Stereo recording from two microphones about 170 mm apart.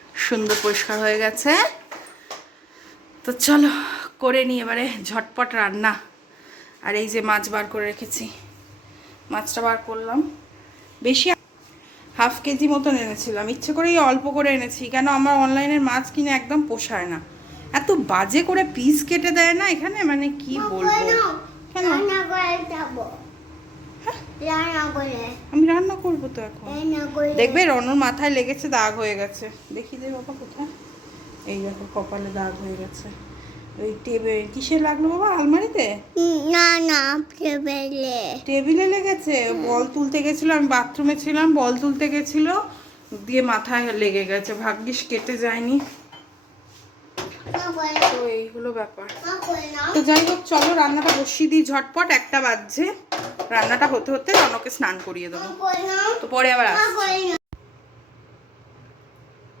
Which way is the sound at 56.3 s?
5° left (ahead or behind).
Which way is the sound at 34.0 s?
25° right (ahead or behind).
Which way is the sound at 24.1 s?
10° left (ahead or behind).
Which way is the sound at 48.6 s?
15° left (ahead or behind).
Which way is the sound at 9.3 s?
5° left (ahead or behind).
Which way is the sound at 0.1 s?
10° left (ahead or behind).